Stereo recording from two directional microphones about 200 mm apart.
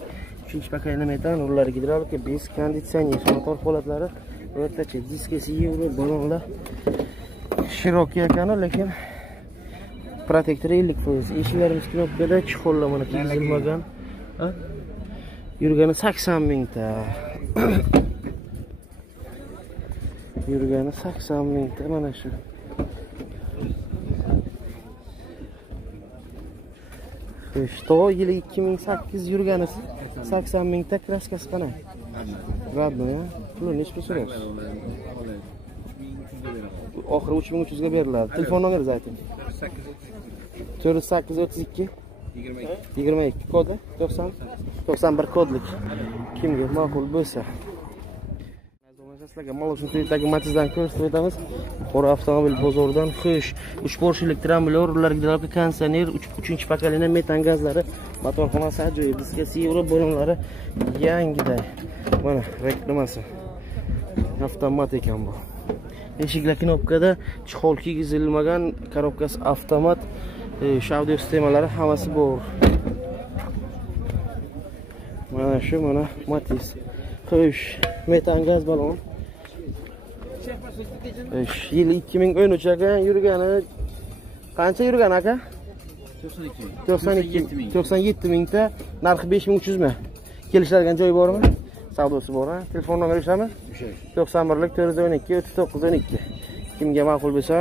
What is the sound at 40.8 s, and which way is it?
Speech, 25° right (ahead or behind).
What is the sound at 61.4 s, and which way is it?
Speech, 25° right (ahead or behind).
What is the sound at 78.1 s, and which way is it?
Speech, 20° left (ahead or behind).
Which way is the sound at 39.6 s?
50° right (ahead or behind).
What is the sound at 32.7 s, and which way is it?
Speech, 30° right (ahead or behind).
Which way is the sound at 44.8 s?
15° right (ahead or behind).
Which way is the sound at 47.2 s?
15° right (ahead or behind).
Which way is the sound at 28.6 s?
25° right (ahead or behind).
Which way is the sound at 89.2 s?
5° left (ahead or behind).